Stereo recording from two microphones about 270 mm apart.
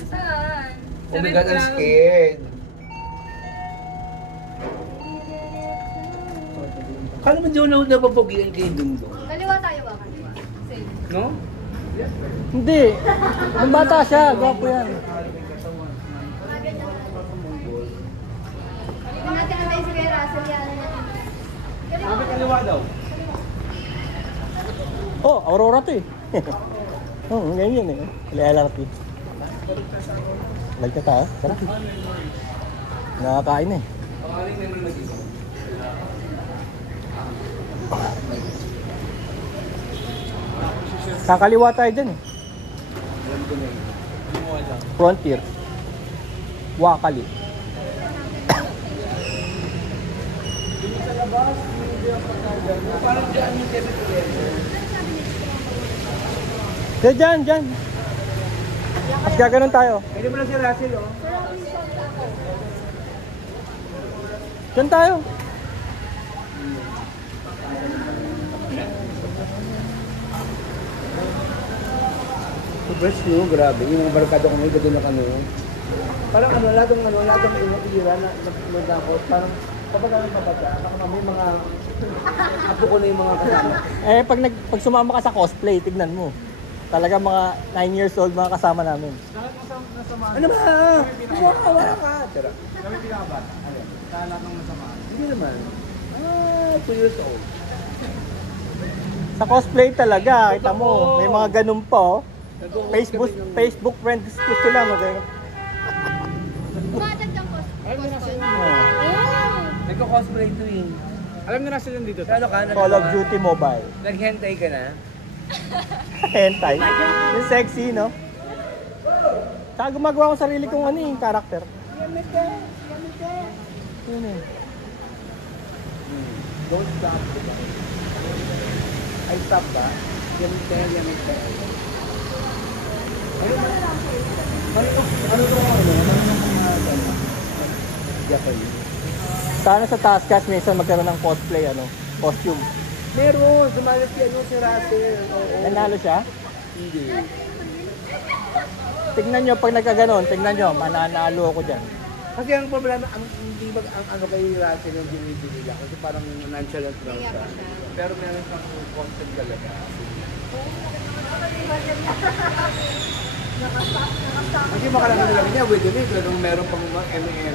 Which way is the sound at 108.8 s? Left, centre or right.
Right.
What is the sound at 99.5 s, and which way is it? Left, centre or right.
A woman's voice, centre.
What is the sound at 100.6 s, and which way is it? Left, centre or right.
Speech, right.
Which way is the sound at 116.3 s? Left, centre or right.
Centre.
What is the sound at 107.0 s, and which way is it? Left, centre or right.
Vehicle, right.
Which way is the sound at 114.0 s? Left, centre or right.
Right.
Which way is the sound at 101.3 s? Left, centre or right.
Centre.